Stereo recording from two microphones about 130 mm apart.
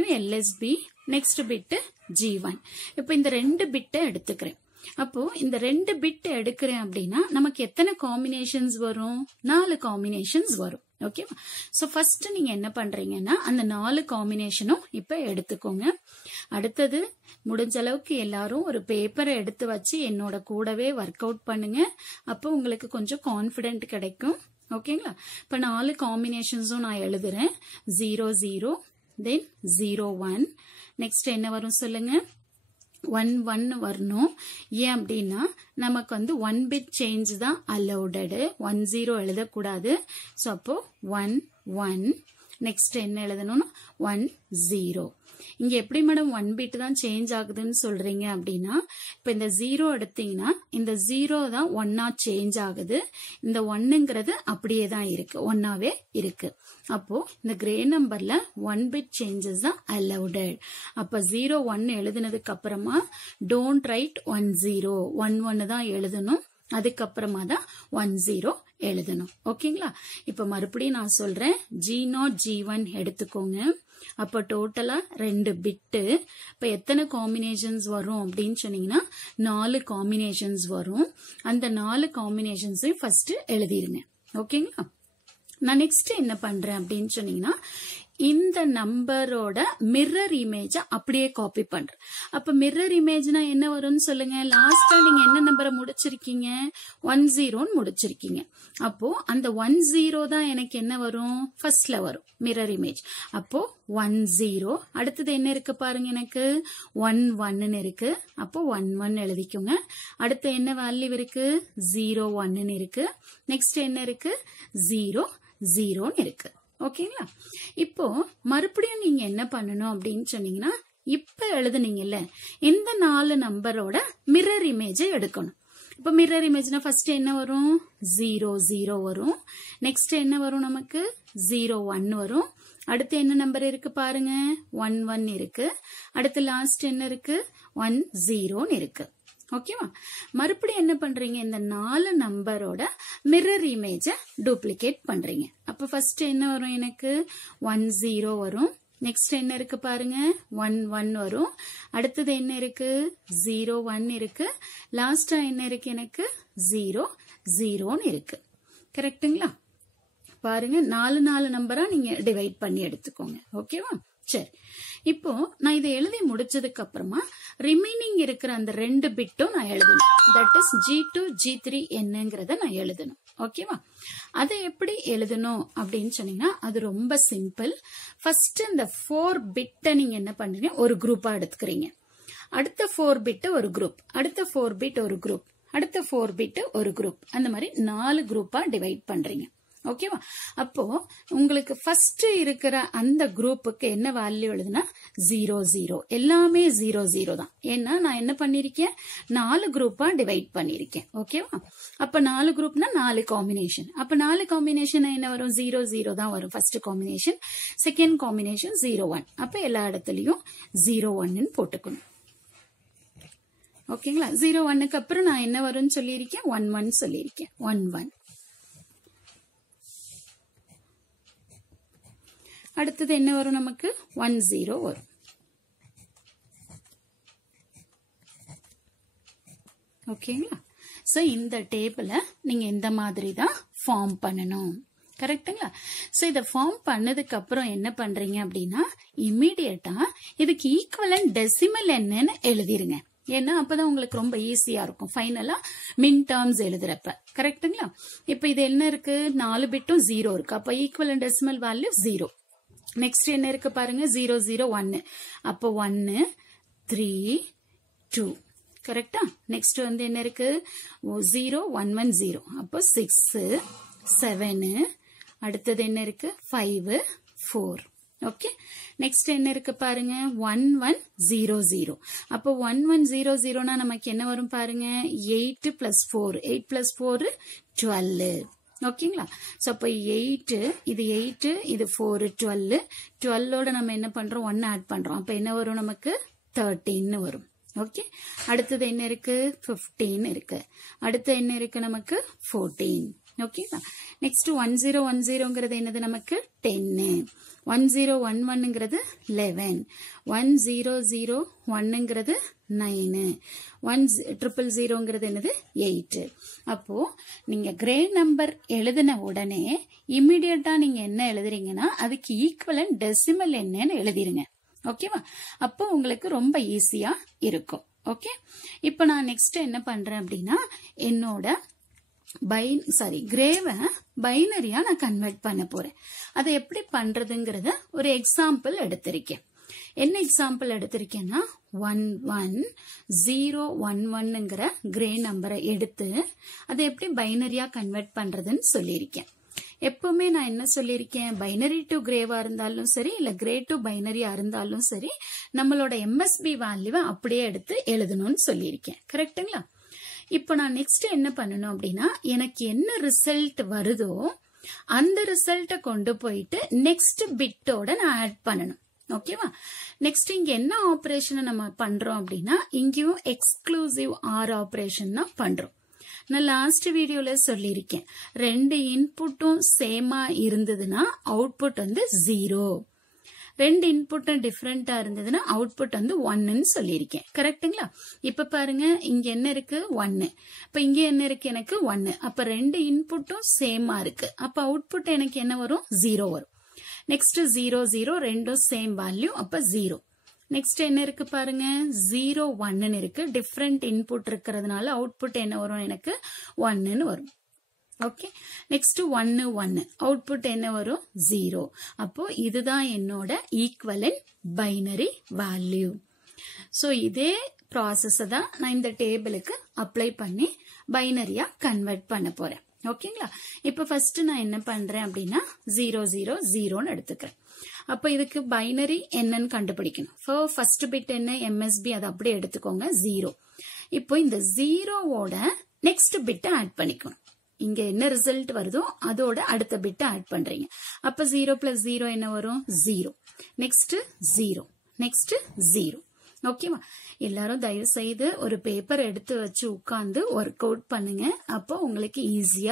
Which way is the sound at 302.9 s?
20° right (ahead or behind).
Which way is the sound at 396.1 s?
15° right (ahead or behind).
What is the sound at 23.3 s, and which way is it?
Speech, 15° right (ahead or behind).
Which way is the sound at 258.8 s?
15° right (ahead or behind).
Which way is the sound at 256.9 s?
20° right (ahead or behind).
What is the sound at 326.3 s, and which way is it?
A woman's voice, 20° right (ahead or behind).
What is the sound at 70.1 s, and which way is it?
Speech, 10° right (ahead or behind).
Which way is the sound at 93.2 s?
15° right (ahead or behind).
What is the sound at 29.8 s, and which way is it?
Speech, 10° right (ahead or behind).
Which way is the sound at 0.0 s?
10° right (ahead or behind).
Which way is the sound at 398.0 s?
15° right (ahead or behind).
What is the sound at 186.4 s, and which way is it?
A woman's voice, 15° right (ahead or behind).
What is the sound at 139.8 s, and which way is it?
Speech, 15° right (ahead or behind).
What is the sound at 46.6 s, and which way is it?
A woman's voice, 15° right (ahead or behind).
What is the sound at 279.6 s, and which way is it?
A woman's voice, 15° right (ahead or behind).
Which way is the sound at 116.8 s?
15° right (ahead or behind).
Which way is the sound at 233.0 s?
10° right (ahead or behind).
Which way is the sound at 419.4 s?
15° right (ahead or behind).